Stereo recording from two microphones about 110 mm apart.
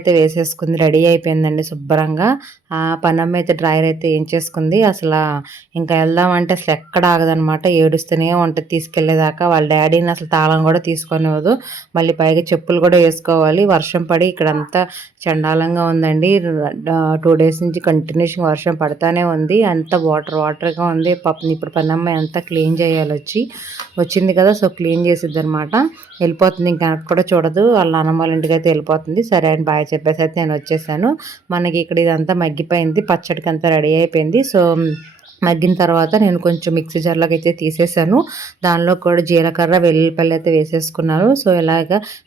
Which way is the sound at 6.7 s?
30° right (ahead or behind).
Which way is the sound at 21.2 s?
30° right (ahead or behind).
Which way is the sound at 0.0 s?
30° right (ahead or behind).